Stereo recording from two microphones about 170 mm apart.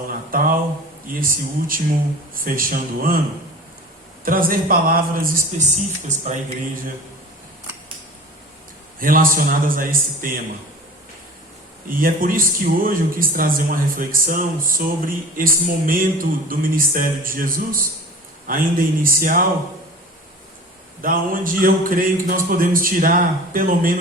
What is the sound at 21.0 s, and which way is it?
Speech, 55° right (ahead or behind).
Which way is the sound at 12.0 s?
55° right (ahead or behind).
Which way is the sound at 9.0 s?
55° right (ahead or behind).